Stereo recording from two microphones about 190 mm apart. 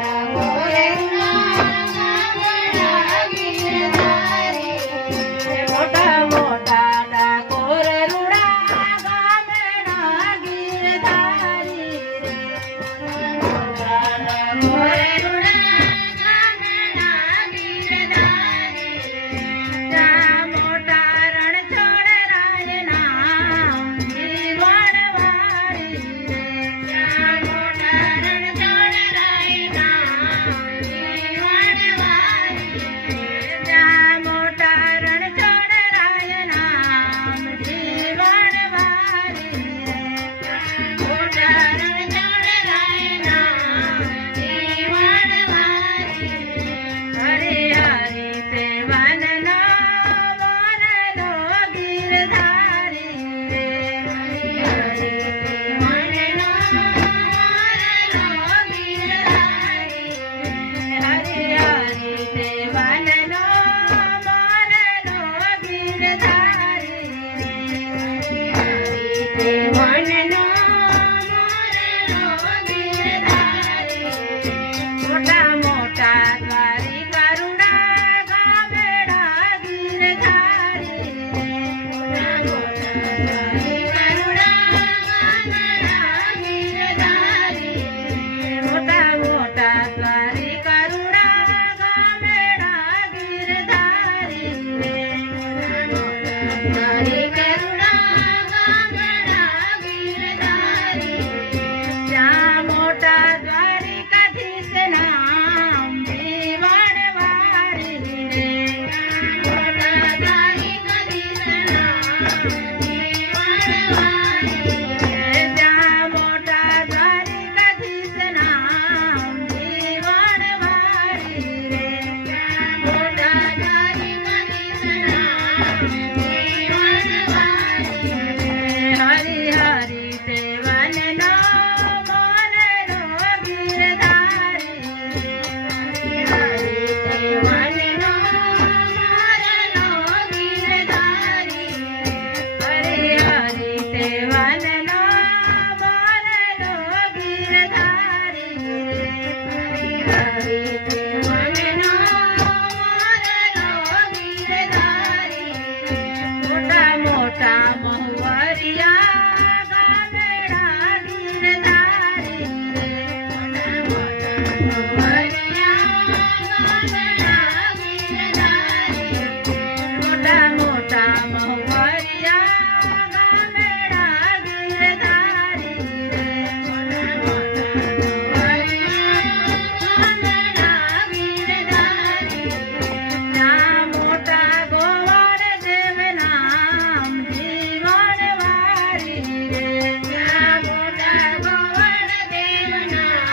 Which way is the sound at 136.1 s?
55° right (ahead or behind).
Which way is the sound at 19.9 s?
55° right (ahead or behind).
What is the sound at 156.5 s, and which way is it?
Music, 55° right (ahead or behind).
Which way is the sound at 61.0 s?
50° right (ahead or behind).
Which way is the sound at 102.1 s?
55° right (ahead or behind).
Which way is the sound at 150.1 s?
55° right (ahead or behind).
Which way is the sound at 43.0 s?
55° right (ahead or behind).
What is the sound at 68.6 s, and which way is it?
Music, 55° right (ahead or behind).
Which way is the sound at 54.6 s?
55° right (ahead or behind).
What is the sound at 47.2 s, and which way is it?
Music, 55° right (ahead or behind).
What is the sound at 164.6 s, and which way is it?
Music, 55° right (ahead or behind).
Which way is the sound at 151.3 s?
55° right (ahead or behind).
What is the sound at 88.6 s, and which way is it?
Music, 55° right (ahead or behind).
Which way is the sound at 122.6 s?
55° right (ahead or behind).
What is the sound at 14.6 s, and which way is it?
Music, 50° right (ahead or behind).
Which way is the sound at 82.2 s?
50° right (ahead or behind).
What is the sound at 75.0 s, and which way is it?
Music, 50° right (ahead or behind).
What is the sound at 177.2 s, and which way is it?
Music, 60° right (ahead or behind).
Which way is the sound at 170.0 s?
60° right (ahead or behind).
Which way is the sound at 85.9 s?
55° right (ahead or behind).